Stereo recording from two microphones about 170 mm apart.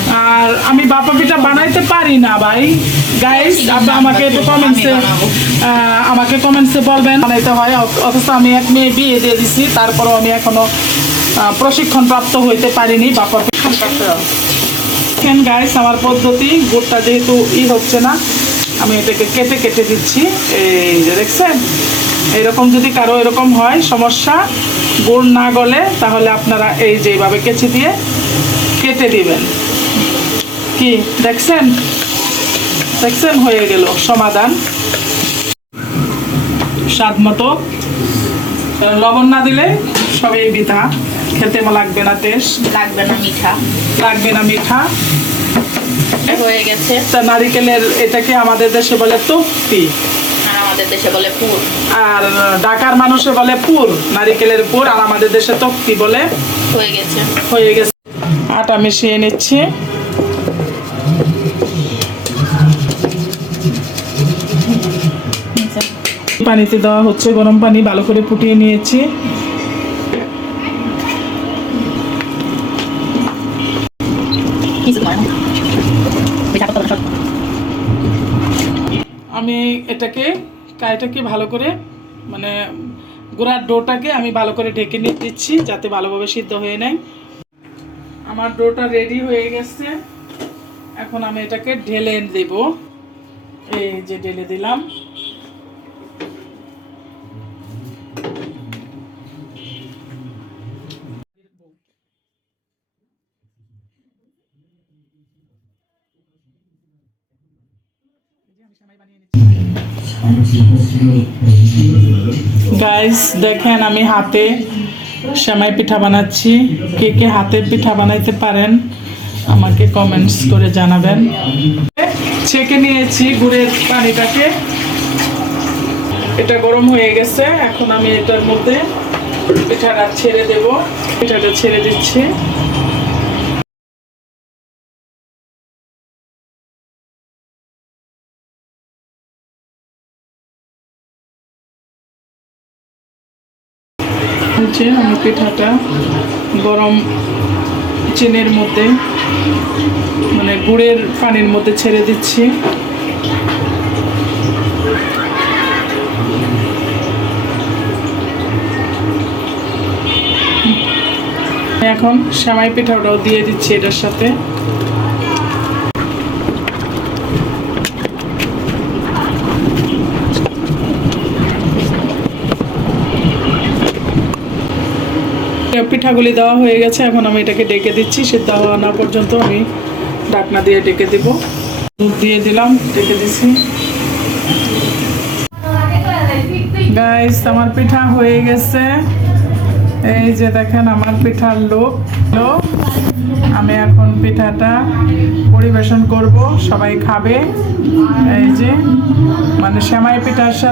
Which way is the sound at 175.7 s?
65° right (ahead or behind).